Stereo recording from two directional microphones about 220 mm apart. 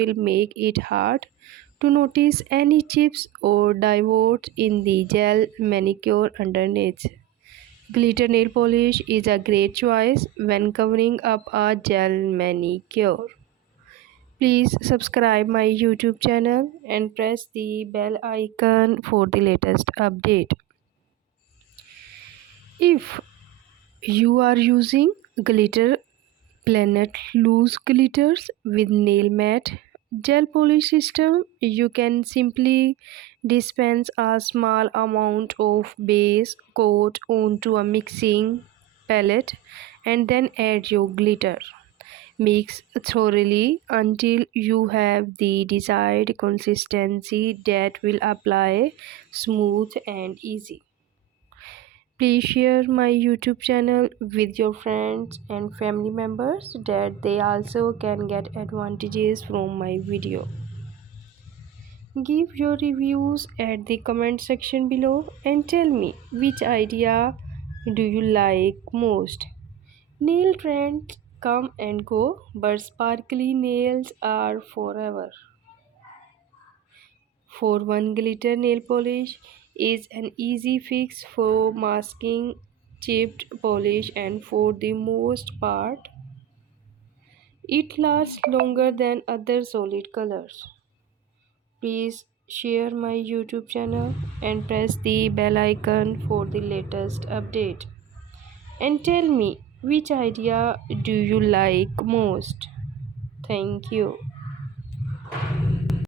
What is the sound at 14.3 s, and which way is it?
Speech, 45° right (ahead or behind).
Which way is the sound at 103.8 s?
30° right (ahead or behind).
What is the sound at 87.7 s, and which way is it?
Speech, 45° right (ahead or behind).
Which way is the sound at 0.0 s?
45° right (ahead or behind).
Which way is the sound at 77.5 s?
45° right (ahead or behind).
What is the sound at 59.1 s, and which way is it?
Speech, 40° right (ahead or behind).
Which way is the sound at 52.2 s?
45° right (ahead or behind).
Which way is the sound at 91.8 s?
35° right (ahead or behind).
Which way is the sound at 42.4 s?
45° right (ahead or behind).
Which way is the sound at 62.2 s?
35° right (ahead or behind).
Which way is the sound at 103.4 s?
30° right (ahead or behind).